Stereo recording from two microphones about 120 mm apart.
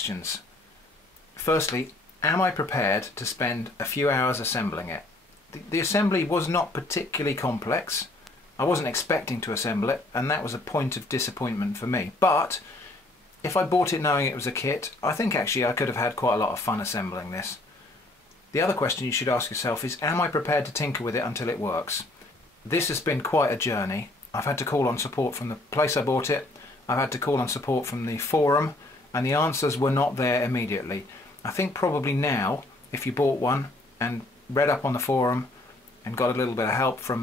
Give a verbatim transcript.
questions. Firstly, am I prepared to spend a few hours assembling it? The, the assembly was not particularly complex. I wasn't expecting to assemble it, and that was a point of disappointment for me. But if I bought it knowing it was a kit, I think actually I could have had quite a lot of fun assembling this. The other question you should ask yourself is, am I prepared to tinker with it until it works? This has been quite a journey. I've had to call on support from the place I bought it. I've had to call on support from the forum, and the answers were not there immediately. I think probably now, if you bought one and read up on the forum and got a little bit of help from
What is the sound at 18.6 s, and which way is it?
Speech, 25° left (ahead or behind).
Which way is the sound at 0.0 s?
25° left (ahead or behind).